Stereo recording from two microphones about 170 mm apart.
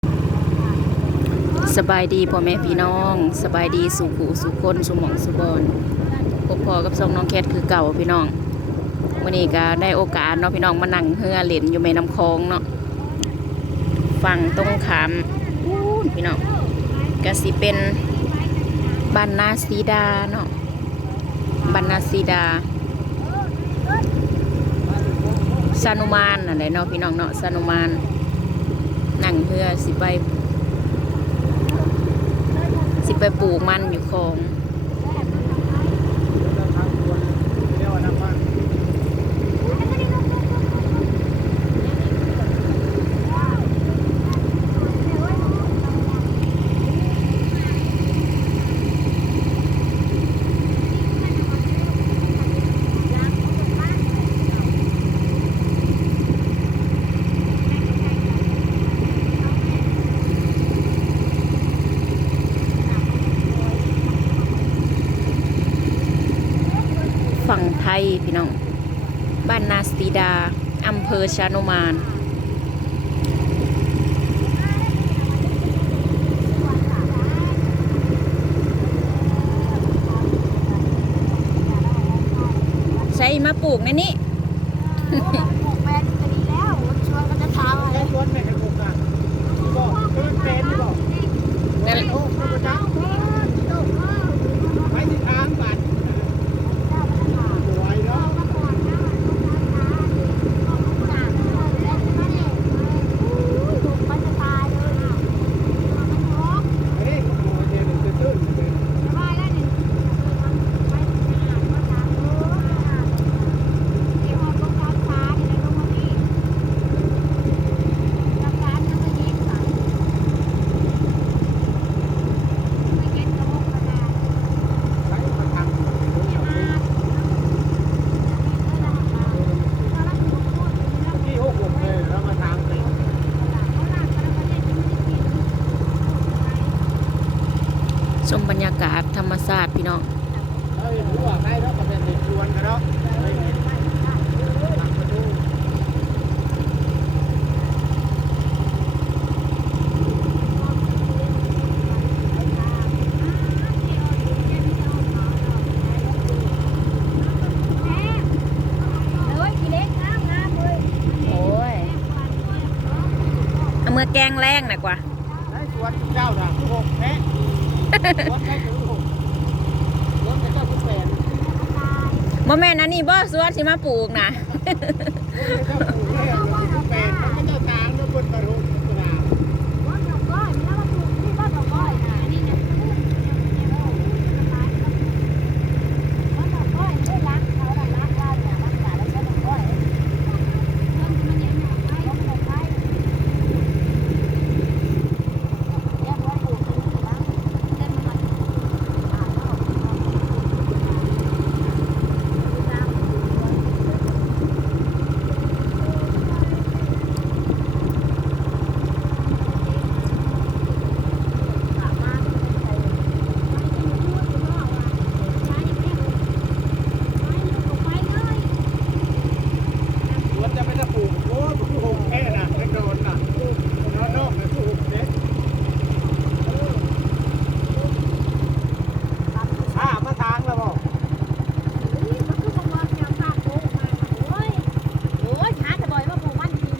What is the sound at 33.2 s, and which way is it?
Speech, 25° left (ahead or behind).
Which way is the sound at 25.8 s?
20° left (ahead or behind).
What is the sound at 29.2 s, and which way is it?
Speech, 30° left (ahead or behind).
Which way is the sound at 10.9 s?
30° left (ahead or behind).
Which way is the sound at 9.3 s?
30° left (ahead or behind).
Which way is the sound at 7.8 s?
45° left (ahead or behind).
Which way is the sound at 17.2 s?
Centre (ahead or behind).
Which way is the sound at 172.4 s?
15° left (ahead or behind).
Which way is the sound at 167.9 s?
10° right (ahead or behind).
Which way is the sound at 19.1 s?
35° left (ahead or behind).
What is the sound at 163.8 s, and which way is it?
Vehicle, 15° left (ahead or behind).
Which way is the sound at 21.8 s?
25° left (ahead or behind).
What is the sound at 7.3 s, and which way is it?
Speech, 35° left (ahead or behind).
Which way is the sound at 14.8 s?
5° left (ahead or behind).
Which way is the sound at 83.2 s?
25° left (ahead or behind).